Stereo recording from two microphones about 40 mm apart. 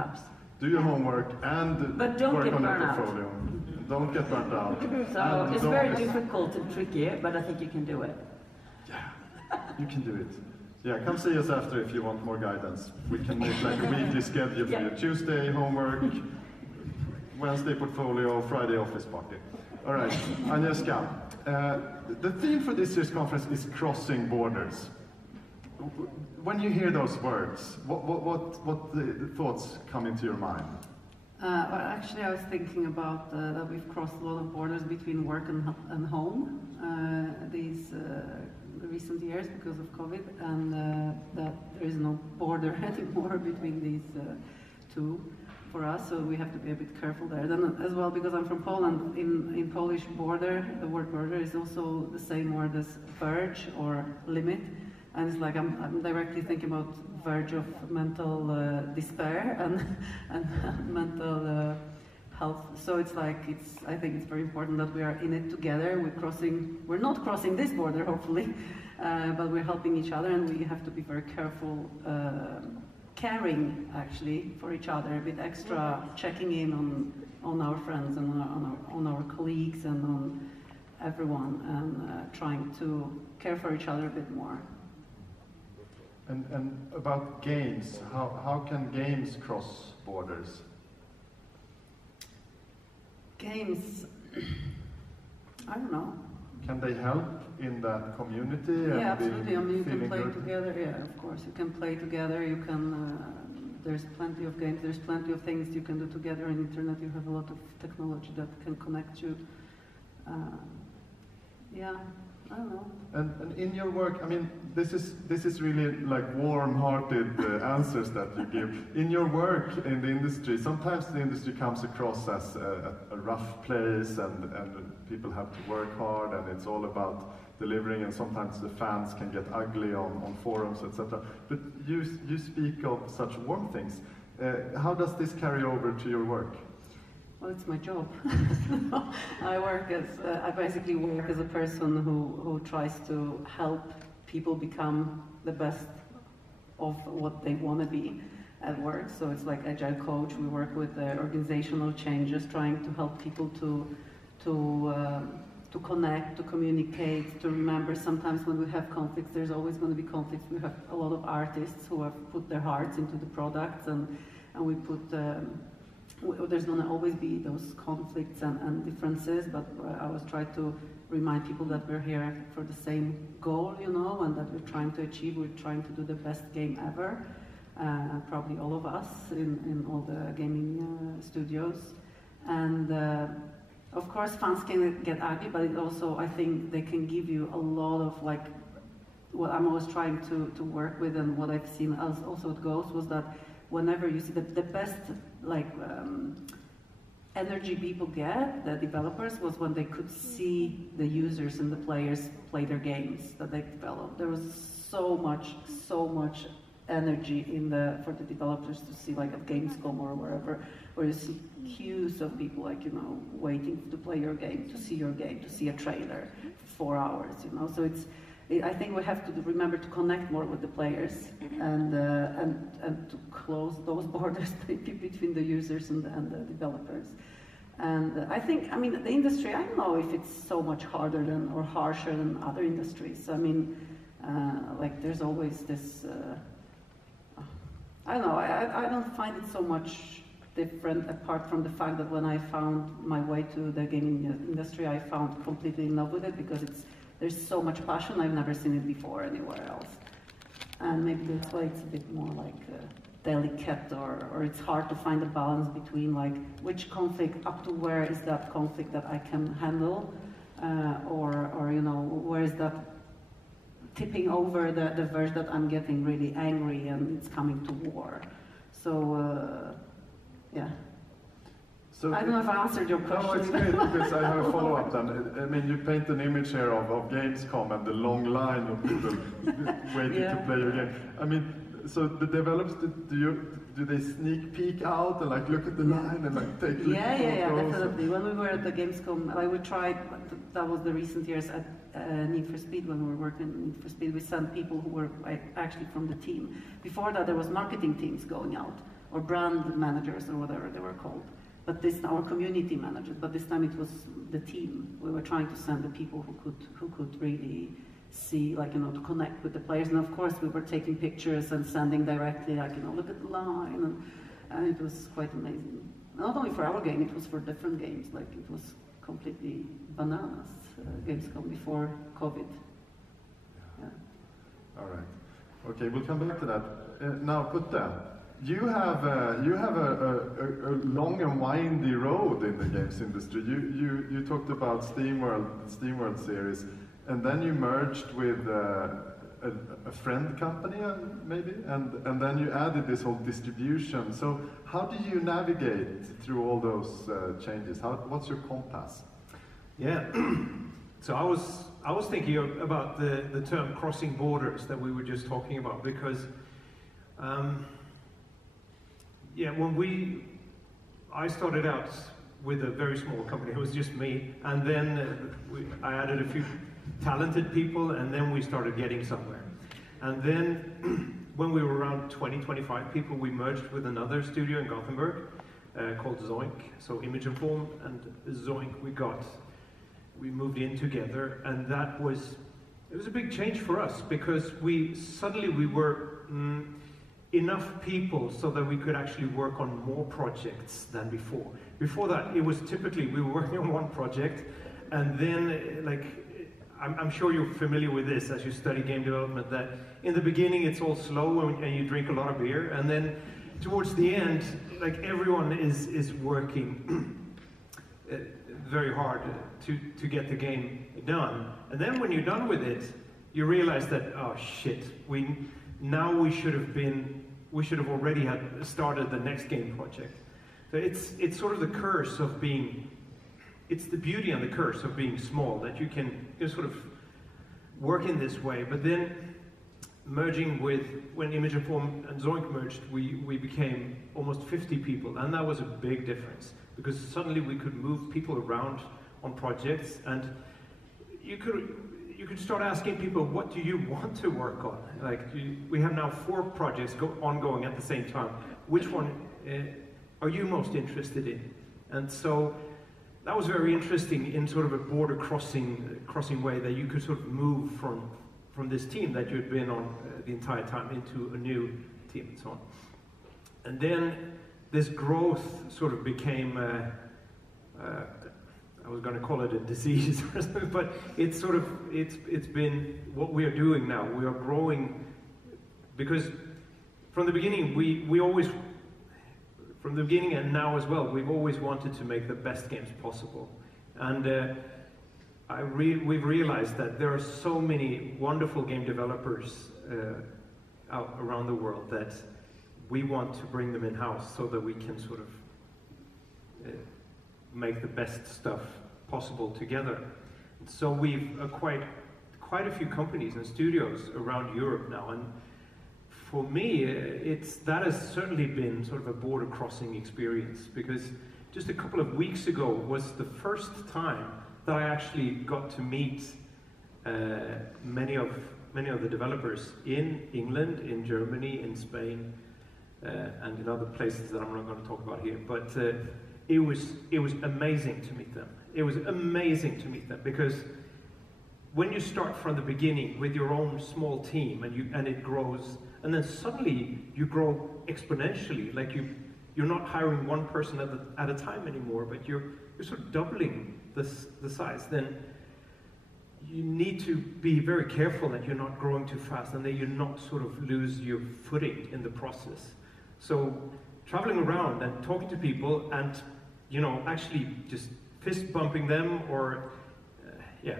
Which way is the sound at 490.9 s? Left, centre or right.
Centre.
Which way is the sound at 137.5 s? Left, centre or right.
Centre.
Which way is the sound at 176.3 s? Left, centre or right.
Centre.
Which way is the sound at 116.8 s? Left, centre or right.
Centre.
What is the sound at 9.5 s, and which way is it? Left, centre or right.
Chuckle, centre.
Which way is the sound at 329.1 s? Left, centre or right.
Left.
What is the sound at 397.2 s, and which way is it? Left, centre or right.
A man's voice, centre.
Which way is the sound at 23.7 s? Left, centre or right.
Centre.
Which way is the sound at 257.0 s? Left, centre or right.
Centre.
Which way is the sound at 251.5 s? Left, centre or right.
Centre.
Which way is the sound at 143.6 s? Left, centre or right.
Left.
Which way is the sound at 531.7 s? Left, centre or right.
Centre.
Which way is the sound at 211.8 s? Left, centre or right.
Centre.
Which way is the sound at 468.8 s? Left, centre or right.
Centre.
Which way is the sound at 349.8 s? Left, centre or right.
Centre.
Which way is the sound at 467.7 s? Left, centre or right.
Centre.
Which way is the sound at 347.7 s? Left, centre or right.
Centre.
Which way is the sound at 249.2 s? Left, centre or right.
Left.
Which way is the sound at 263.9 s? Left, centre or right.
Centre.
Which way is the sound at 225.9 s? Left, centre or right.
Centre.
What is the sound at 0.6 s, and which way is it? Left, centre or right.
A man's voice, centre.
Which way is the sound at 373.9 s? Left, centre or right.
Centre.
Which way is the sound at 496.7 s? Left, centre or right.
Centre.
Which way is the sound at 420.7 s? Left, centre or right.
Centre.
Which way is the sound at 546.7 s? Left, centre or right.
Centre.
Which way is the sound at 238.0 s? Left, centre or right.
Centre.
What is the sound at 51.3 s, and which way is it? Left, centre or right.
A man's voice, centre.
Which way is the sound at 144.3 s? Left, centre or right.
Centre.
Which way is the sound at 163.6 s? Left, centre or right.
Centre.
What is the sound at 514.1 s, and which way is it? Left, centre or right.
A man's voice, centre.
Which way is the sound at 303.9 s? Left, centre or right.
Centre.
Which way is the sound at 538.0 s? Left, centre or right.
Centre.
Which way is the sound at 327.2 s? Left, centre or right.
Centre.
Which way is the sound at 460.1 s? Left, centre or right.
Centre.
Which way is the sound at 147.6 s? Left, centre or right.
Centre.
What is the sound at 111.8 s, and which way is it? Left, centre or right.
A man's voice, centre.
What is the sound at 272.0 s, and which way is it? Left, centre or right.
A man's voice, centre.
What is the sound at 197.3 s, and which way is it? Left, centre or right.
Speech, centre.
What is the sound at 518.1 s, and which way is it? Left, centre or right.
A man's voice, centre.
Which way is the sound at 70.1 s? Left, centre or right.
Centre.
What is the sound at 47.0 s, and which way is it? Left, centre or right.
A man's voice, centre.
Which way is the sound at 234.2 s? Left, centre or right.
Centre.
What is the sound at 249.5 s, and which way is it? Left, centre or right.
Speech, left.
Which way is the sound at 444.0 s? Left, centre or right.
Centre.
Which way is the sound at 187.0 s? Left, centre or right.
Centre.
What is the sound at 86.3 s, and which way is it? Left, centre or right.
A woman's voice, centre.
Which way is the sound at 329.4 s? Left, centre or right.
Centre.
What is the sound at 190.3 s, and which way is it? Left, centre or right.
A man's voice, centre.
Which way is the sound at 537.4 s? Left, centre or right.
Centre.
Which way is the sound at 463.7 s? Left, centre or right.
Centre.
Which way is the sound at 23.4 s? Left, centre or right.
Centre.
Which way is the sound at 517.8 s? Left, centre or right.
Left.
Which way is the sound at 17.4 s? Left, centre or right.
Centre.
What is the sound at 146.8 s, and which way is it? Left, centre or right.
Speech, centre.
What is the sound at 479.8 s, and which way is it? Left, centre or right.
Speech, centre.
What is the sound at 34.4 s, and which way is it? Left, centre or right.
A man's voice, centre.